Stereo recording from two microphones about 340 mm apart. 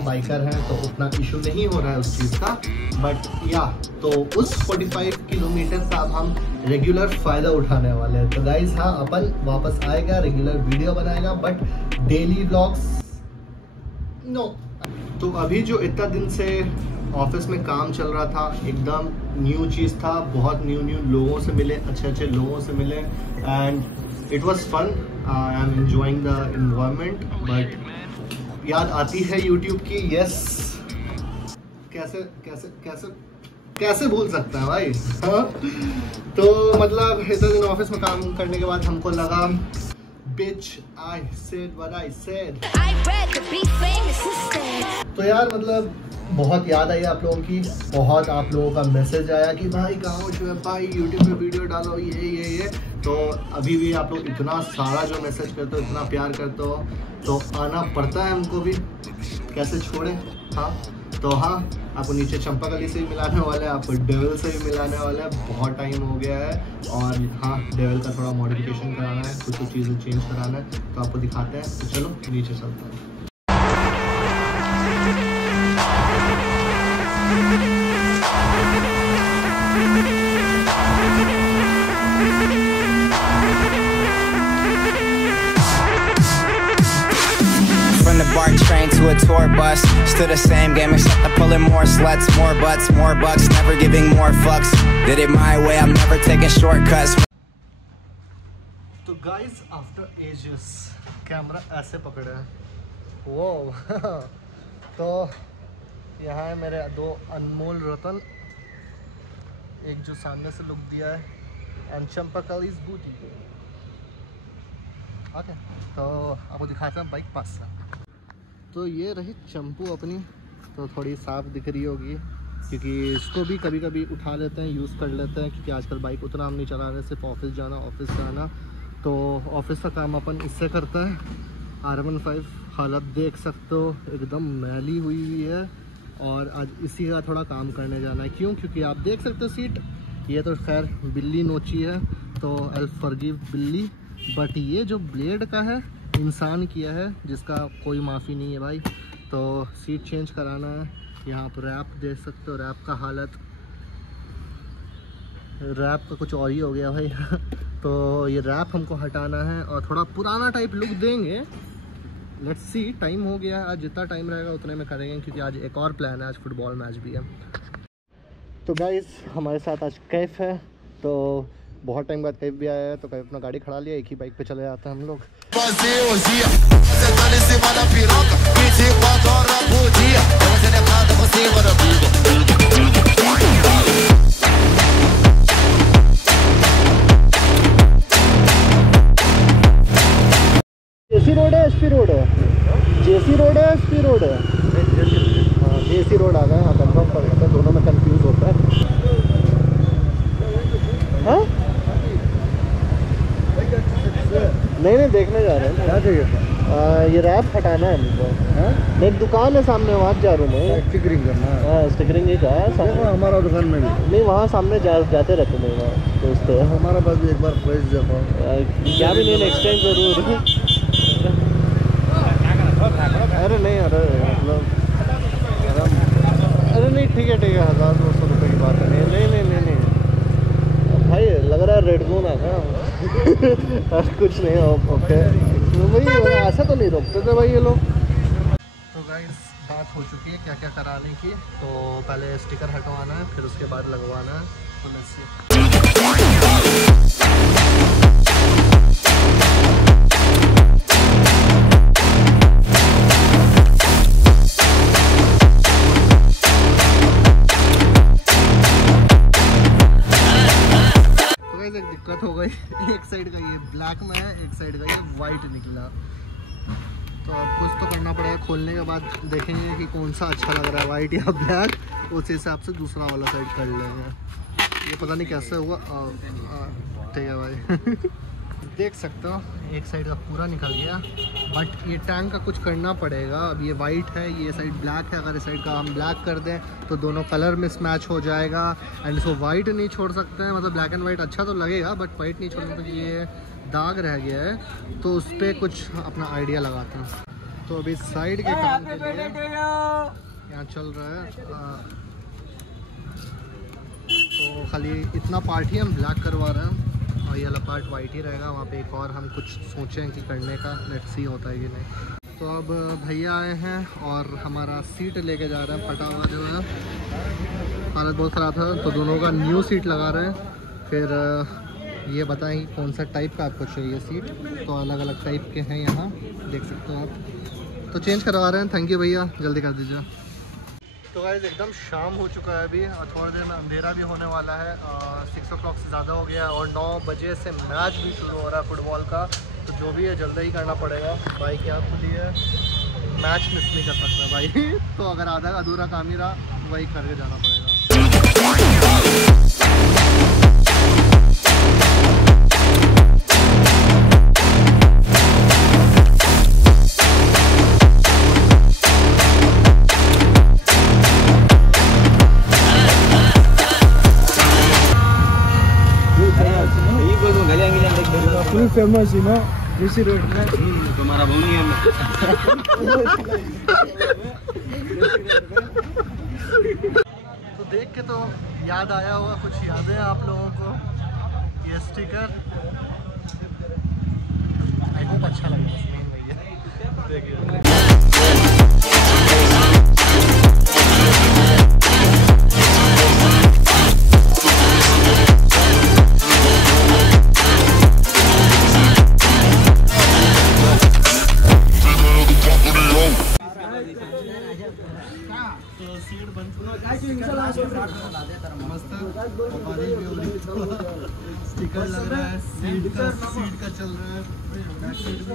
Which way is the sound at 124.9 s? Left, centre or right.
Left.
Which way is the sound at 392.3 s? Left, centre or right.
Centre.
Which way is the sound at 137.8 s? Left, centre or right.
Left.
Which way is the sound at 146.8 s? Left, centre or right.
Left.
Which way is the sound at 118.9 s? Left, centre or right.
Centre.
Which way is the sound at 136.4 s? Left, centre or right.
Left.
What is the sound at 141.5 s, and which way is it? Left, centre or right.
Speech, left.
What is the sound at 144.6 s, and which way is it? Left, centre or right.
Speech, left.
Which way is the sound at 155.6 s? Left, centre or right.
Left.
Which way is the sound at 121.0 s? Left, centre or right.
Centre.